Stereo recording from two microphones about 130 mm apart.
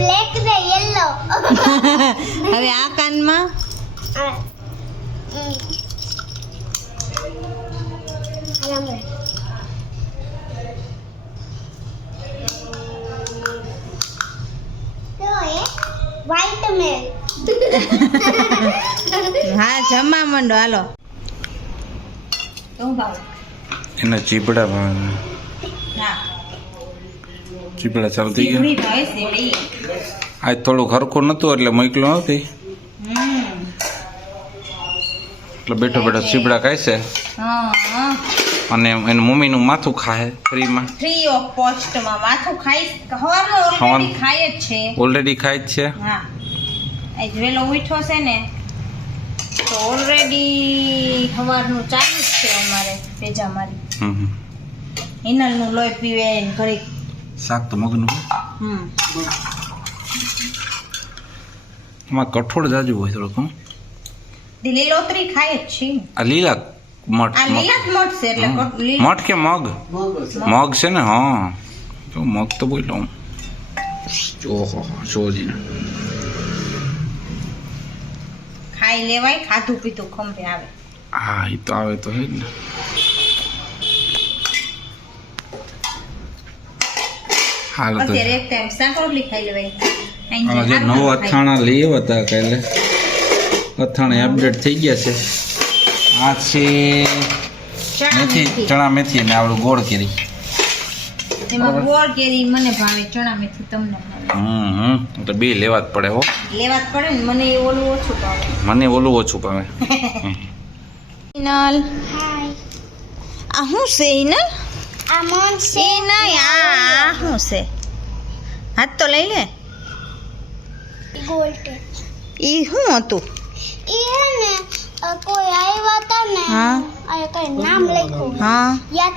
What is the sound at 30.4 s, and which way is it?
A man's voice, 15° right (ahead or behind).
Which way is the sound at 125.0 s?
35° right (ahead or behind).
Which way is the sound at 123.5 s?
60° right (ahead or behind).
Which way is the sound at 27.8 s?
15° right (ahead or behind).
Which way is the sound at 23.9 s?
15° right (ahead or behind).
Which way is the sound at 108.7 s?
10° right (ahead or behind).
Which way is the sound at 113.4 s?
5° left (ahead or behind).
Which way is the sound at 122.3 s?
20° right (ahead or behind).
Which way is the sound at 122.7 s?
30° right (ahead or behind).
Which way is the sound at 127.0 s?
50° right (ahead or behind).